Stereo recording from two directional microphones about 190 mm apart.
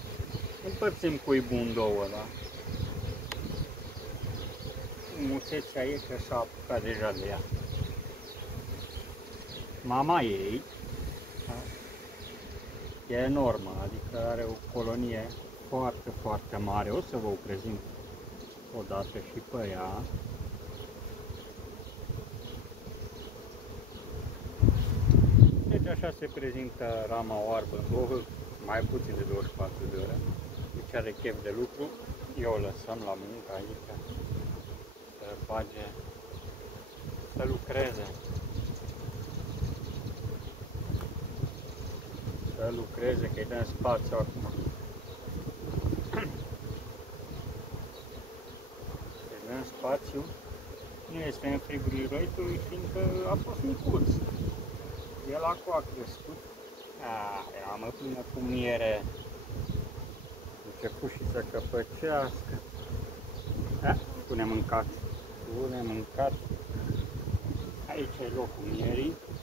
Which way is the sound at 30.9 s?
Centre (ahead or behind).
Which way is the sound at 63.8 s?
15° right (ahead or behind).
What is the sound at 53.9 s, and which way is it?
Speech, 5° left (ahead or behind).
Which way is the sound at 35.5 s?
10° left (ahead or behind).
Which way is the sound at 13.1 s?
5° left (ahead or behind).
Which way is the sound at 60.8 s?
20° right (ahead or behind).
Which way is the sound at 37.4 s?
10° left (ahead or behind).